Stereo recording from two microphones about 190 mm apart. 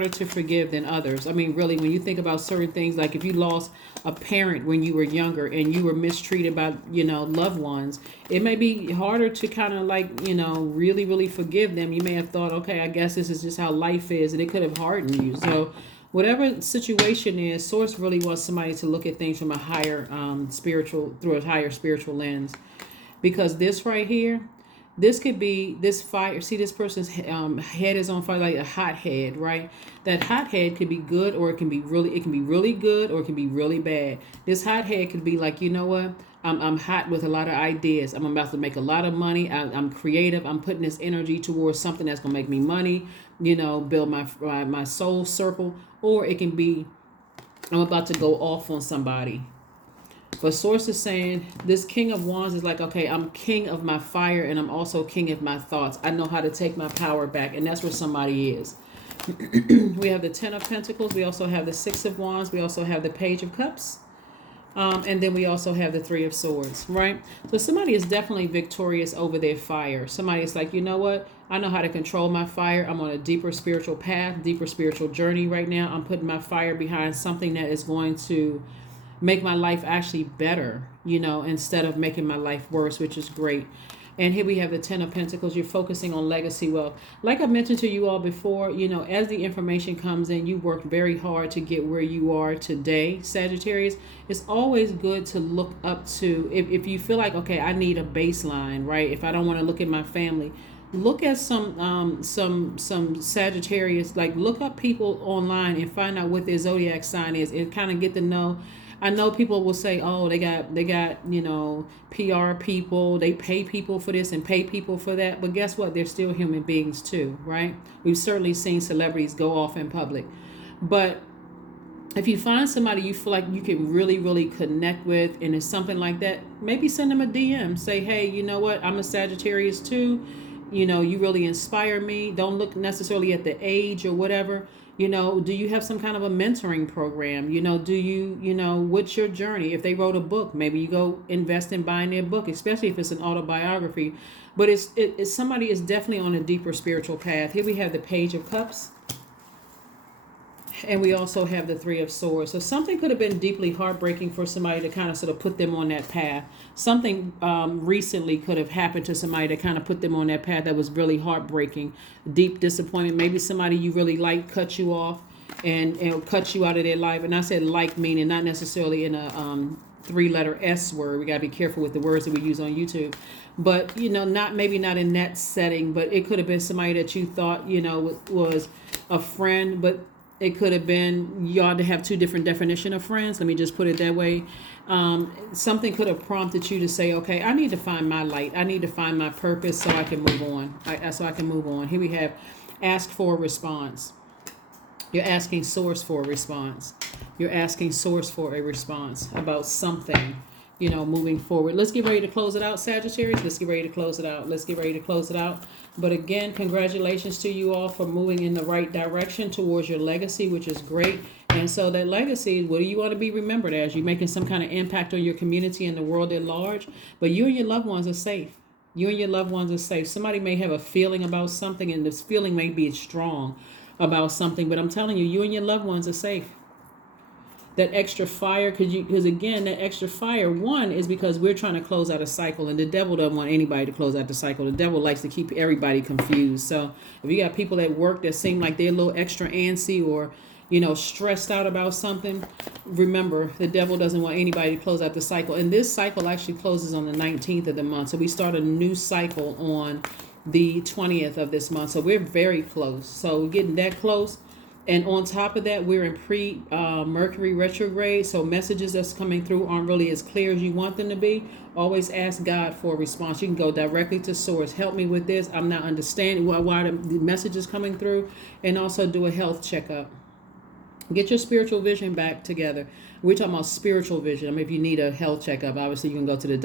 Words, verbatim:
to forgive than others. I mean, really, when you think about certain things, like if you lost a parent when you were younger and you were mistreated by, you know, loved ones, it may be harder to kind of like, you know, really, really forgive them. You may have thought, okay, I guess this is just how life is, and it could have hardened you. So whatever situation is, Source really wants somebody to look at things from a higher um, spiritual, through a higher spiritual lens. Because this right here, this could be this fire. See, this person's um, head is on fire, like a hot head, right? That hot head could be good, or it can be really, it can be really good, or it can be really bad. This hot head could be like, you know what? I'm I'm hot with a lot of ideas. I'm about to make a lot of money. I, I'm creative. I'm putting this energy towards something that's gonna make me money. You know, build my my, my soul circle. Or it can be, I'm about to go off on somebody. But Source is saying this King of Wands is like, okay, I'm king of my fire, and I'm also king of my thoughts. I know how to take my power back, and that's where somebody is. We have the Ten of Pentacles. We also have the Six of Wands. We also have the Page of Cups. Um, and then we also have the Three of Swords, right? So somebody is definitely victorious over their fire. Somebody is like, you know what? I know how to control my fire. I'm on a deeper spiritual path, deeper spiritual journey right now. I'm putting my fire behind something that is going to make my life actually better, you know, instead of making my life worse, which is great. And here we have the Ten of Pentacles. You're focusing on legacy wealth. Like I mentioned to you all before, you know, as the information comes in, you worked very hard to get where you are today, Sagittarius. It's always good to look up to, if, if you feel like, okay, I need a baseline, right? If I don't want to look at my family, look at some um some some Sagittarius, like look up people online and find out what their zodiac sign is, and kind of get to know. I know people will say, oh, they got, they got, you know, P R people, they pay people for this and pay people for that. But guess what? They're still human beings too, right? We've certainly seen celebrities go off in public. But if you find somebody you feel like you can really, really connect with, and it's something like that, maybe send them a D M. Say, hey, you know what? I'm a Sagittarius too. You know, you really inspire me. Don't look necessarily at the age or whatever. You know, do you have some kind of a mentoring program? You know, do you, you know, what's your journey? If they wrote a book, maybe you go invest in buying their book, especially if it's an autobiography. But it's, it, it's somebody is definitely on a deeper spiritual path. Here we have the Page of Cups. And we also have the Three of Swords. So something could have been deeply heartbreaking for somebody to kind of sort of put them on that path. Something um, recently could have happened to somebody to kind of put them on that path that was really heartbreaking. Deep disappointment. Maybe somebody you really like cut you off and, and cut you out of their life. And I said like meaning not necessarily in a um, three-letter S word. We got to be careful with the words that we use on YouTube. But, you know, not maybe not in that setting. But it could have been somebody that you thought, you know, was a friend. But it could have been, you ought to have two different definitions of friends. Let me just put it that way. Um, something could have prompted you to say, okay, I need to find my light. I need to find my purpose so I can move on. I, so I can move on. Here we have ask for a response. You're asking Source for a response. You're asking Source for a response about something, you know, moving forward. Let's get ready to close it out, Sagittarius. Let's get ready to close it out. Let's get ready to close it out. But again, congratulations to you all for moving in the right direction towards your legacy, which is great. And so that legacy, what do you want to be remembered as? You're making some kind of impact on your community and the world at large. But you and your loved ones are safe. You and your loved ones are safe. Somebody may have a feeling about something, and this feeling may be strong about something. But I'm telling you, you and your loved ones are safe. That extra fire, because you, because again, that extra fire, one is because we're trying to close out a cycle, and the devil doesn't want anybody to close out the cycle. The devil likes to keep everybody confused. So if you got people at work that seem like they're a little extra antsy or, you know, stressed out about something, remember, the devil doesn't want anybody to close out the cycle. And this cycle actually closes on the nineteenth of the month. So we start a new cycle on the twentieth of this month. So we're very close. So we're getting that close. And on top of that, we're in pre uh, Mercury retrograde. So messages that's coming through aren't really as clear as you want them to be. Always ask God for a response. You can go directly to Source. Help me with this. I'm not understanding why, why the message is coming through. And also do a health checkup. Get your spiritual vision back together. We're talking about spiritual vision. I mean, if you need a health checkup, obviously you can go to the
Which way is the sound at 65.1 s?
40° right (ahead or behind).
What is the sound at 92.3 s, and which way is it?
Speech, 40° right (ahead or behind).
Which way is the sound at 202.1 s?
35° right (ahead or behind).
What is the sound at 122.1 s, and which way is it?
A woman's voice, 40° right (ahead or behind).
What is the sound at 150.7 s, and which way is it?
A woman's voice, 45° right (ahead or behind).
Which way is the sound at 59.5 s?
35° right (ahead or behind).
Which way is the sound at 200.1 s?
40° right (ahead or behind).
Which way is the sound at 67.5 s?
40° right (ahead or behind).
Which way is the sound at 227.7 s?
35° right (ahead or behind).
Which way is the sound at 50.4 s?
35° right (ahead or behind).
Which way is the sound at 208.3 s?
40° right (ahead or behind).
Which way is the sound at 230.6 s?
30° right (ahead or behind).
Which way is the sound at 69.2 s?
35° right (ahead or behind).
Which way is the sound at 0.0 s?
35° right (ahead or behind).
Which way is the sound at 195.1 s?
40° right (ahead or behind).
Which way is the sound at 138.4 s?
40° right (ahead or behind).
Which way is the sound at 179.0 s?
35° right (ahead or behind).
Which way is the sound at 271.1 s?
35° right (ahead or behind).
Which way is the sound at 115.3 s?
40° right (ahead or behind).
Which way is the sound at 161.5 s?
35° right (ahead or behind).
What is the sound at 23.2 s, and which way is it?
Speech, 35° right (ahead or behind).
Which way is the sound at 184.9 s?
40° right (ahead or behind).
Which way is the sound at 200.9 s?
25° right (ahead or behind).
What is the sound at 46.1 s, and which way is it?
Speech, 35° right (ahead or behind).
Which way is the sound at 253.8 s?
40° right (ahead or behind).